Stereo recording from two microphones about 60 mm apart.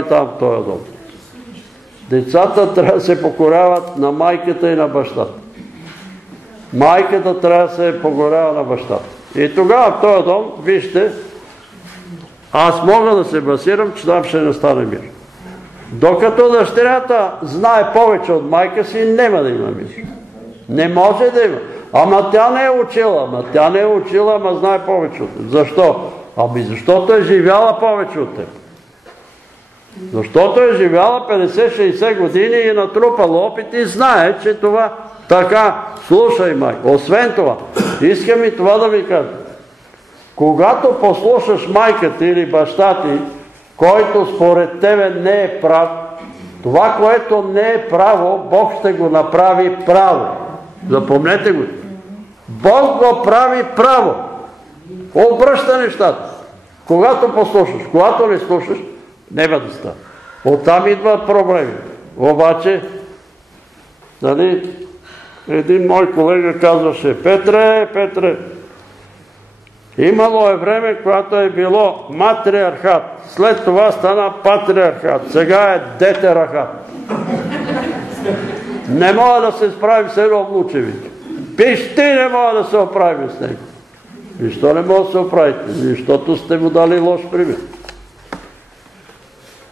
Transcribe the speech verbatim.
там в този дом. Децата трябва да се покоряват на майката и на бащата. Майката трябва да се покорява на бащата. И тогава в този дом, вижте, аз мога да се басирам, че там ще не стане мир. Докато дъщерята знае повече от майка си, няма да има мир. Не може да има. Ама тя не е учила, ама тя не е учила, ама знае повече от теб. Защо? Ами защото е живяла повече от теб. Защото е живяла петдесет-шейсет години и натрупала опит и знае, че това така, слушай майка. Освен това, искам и това да ви кажа. Когато послушаш майката или баща ти, който според тебе не е прав, това, което не е право, Бог ще го направи право. Запомнете го. Бог го прави право. Обръща нещата. Когато послушаш, когато не слушаш, няма да става. Оттам идват проблеми. Обаче, нали, един мой колега казваше, Петре, Петре, имало е време, когато е било матриархат. След това стана патриархат. Сега е детерахат. Не мога да се справим с едно Влучевич. Пищи не мога да се оправим с него. Защо не мога да се оправите? Защото сте му дали лош пример.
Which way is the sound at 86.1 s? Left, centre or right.
Right.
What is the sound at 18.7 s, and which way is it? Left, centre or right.
A man's voice, centre.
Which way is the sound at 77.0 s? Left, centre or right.
Centre.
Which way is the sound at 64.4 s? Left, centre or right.
Right.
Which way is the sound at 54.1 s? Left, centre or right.
Centre.